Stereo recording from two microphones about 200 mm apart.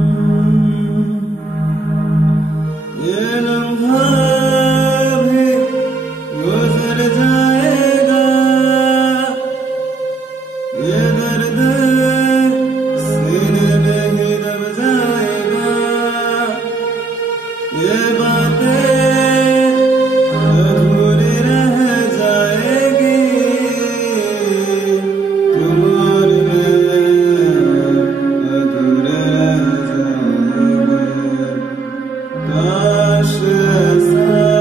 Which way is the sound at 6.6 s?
35° left (ahead or behind).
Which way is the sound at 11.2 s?
35° left (ahead or behind).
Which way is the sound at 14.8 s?
35° left (ahead or behind).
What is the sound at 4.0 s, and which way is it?
Chant, 35° left (ahead or behind).